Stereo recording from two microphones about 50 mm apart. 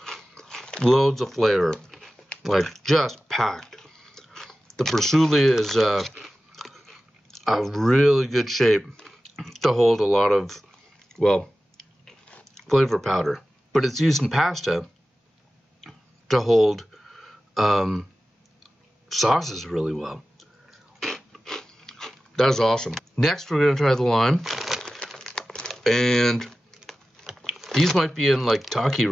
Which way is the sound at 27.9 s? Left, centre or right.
Centre.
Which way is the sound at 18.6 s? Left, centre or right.
Centre.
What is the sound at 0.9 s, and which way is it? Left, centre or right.
Speech, centre.